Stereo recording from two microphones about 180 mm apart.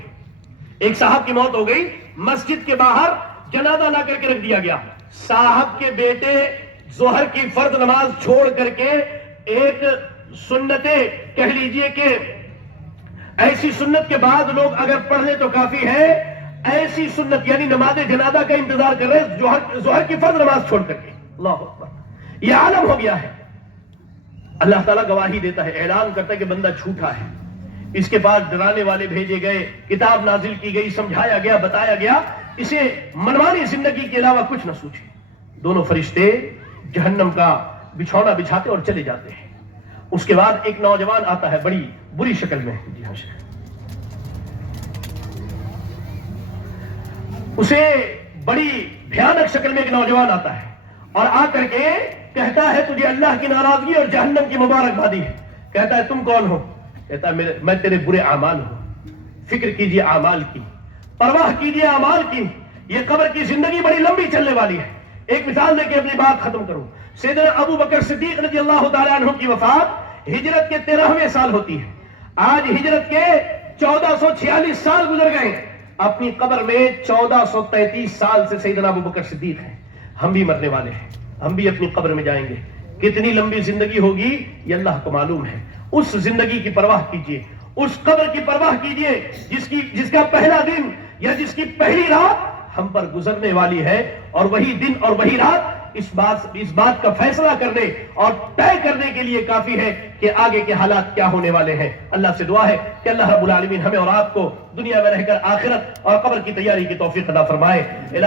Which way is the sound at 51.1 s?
40° left (ahead or behind).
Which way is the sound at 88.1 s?
45° left (ahead or behind).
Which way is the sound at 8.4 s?
40° left (ahead or behind).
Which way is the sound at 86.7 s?
40° left (ahead or behind).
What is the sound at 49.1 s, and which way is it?
A man's voice, 40° left (ahead or behind).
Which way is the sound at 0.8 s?
30° left (ahead or behind).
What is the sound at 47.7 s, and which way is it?
A man's voice, 40° left (ahead or behind).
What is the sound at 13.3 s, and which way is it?
A man's voice, 40° left (ahead or behind).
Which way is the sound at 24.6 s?
45° left (ahead or behind).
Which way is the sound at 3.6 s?
45° left (ahead or behind).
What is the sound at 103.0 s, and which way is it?
A man's voice, 35° left (ahead or behind).